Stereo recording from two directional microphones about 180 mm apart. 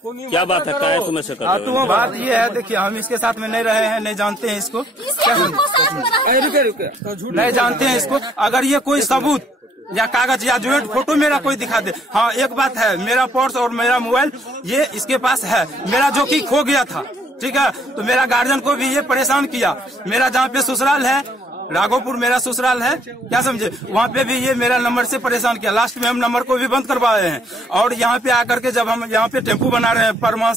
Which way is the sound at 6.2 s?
55° right (ahead or behind).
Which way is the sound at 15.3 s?
Centre (ahead or behind).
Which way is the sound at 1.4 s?
15° right (ahead or behind).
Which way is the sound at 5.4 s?
25° left (ahead or behind).